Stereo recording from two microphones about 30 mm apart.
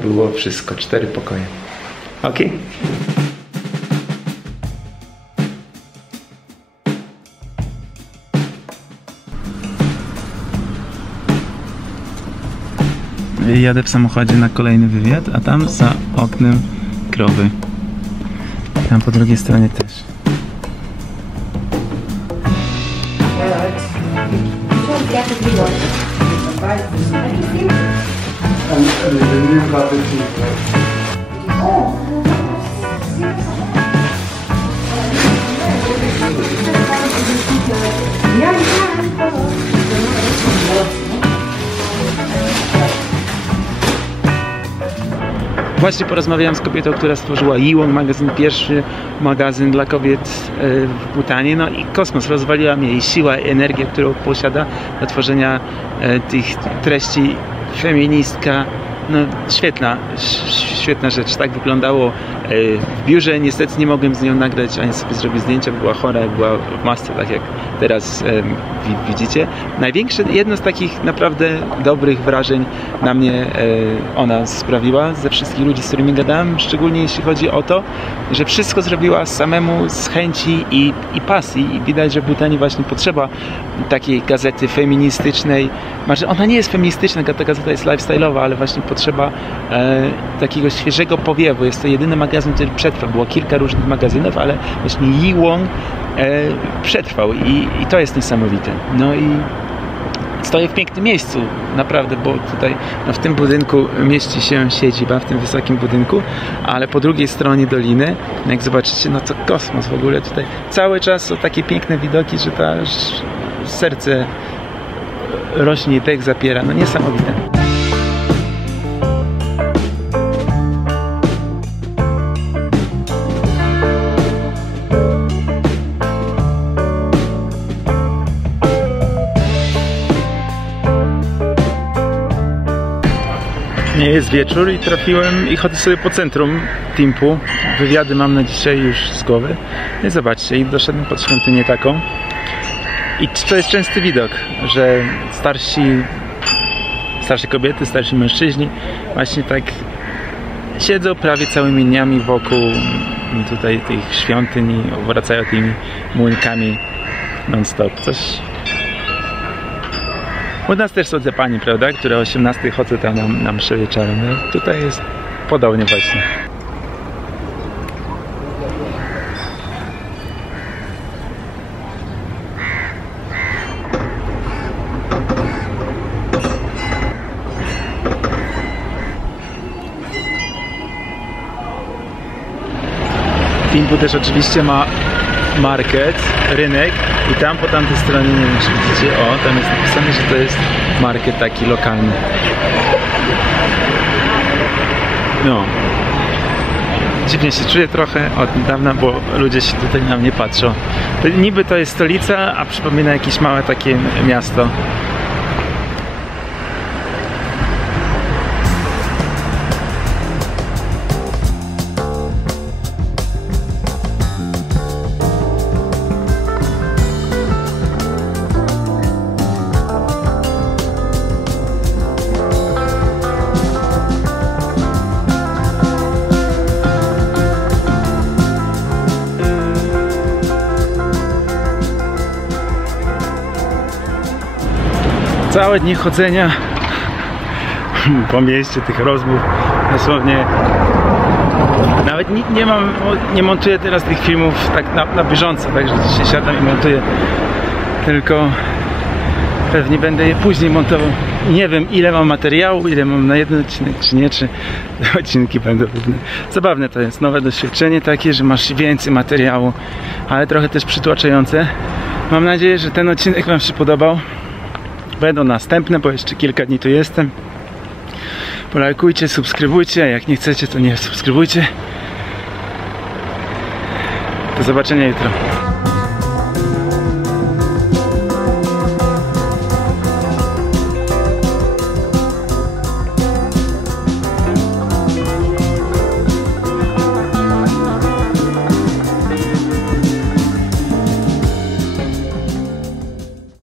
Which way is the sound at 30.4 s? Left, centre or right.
Left.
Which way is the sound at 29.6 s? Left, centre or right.
Left.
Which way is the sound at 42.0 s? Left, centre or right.
Centre.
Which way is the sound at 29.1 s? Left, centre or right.
Centre.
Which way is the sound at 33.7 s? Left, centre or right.
Centre.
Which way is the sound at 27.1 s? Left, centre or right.
Centre.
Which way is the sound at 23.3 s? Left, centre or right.
Centre.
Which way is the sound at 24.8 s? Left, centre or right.
Centre.